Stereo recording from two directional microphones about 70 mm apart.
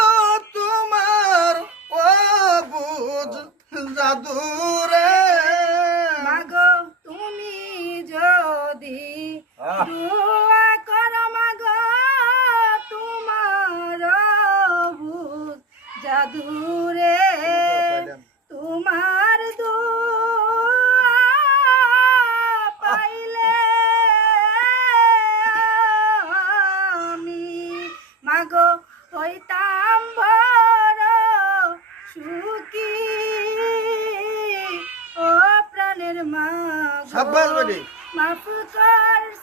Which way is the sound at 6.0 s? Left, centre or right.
Centre.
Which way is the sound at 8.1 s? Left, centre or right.
Centre.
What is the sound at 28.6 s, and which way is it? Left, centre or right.
Female singing, right.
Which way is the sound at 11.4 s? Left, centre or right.
Left.